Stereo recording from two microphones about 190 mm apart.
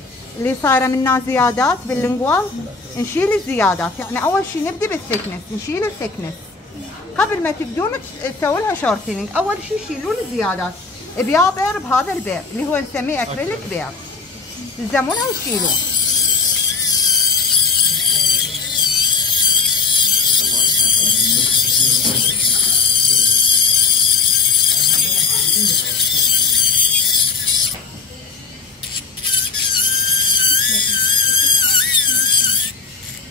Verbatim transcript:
اللي صايره منها زيادات باللينجوال نشيل الزيادات. يعني اول شيء نبدي بالثيكنس، نشيل الثيكنس قبل ما تبدون تسووا لها شورتنينج. اول شيء شيلون الزيادات بيا بير بهذا البير اللي هو نسميه اكريليك بير، تلزمونها وتشيلون.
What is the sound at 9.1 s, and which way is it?
Speech, 5° right (ahead or behind).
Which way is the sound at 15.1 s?
20° left (ahead or behind).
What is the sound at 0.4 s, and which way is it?
Speech, 10° left (ahead or behind).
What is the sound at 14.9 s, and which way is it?
Speech, 5° left (ahead or behind).